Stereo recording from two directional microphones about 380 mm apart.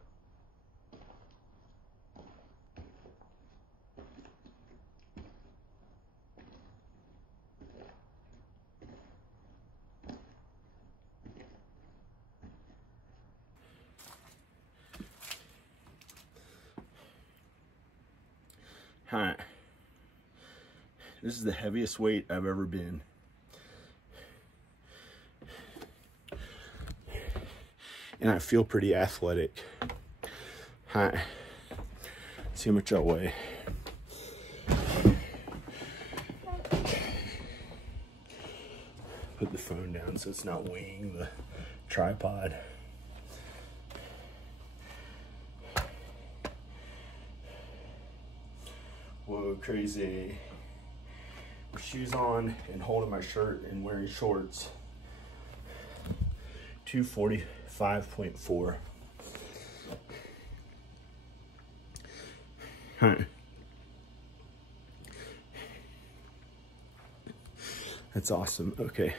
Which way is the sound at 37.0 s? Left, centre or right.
Left.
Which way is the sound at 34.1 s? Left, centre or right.
Centre.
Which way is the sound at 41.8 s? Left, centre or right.
Centre.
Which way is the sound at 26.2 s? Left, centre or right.
Centre.